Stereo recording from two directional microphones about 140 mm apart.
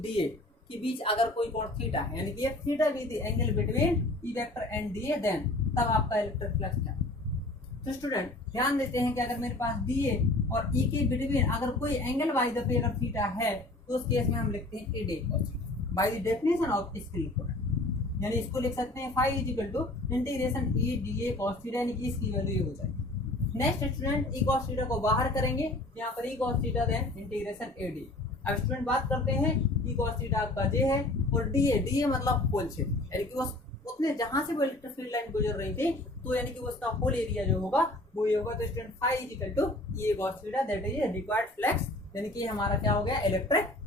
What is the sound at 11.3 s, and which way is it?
A woman's voice, 20° left (ahead or behind).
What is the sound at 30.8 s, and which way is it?
Speech, 20° left (ahead or behind).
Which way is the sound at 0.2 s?
40° left (ahead or behind).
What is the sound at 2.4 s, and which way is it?
A woman's voice, 25° left (ahead or behind).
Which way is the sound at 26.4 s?
10° left (ahead or behind).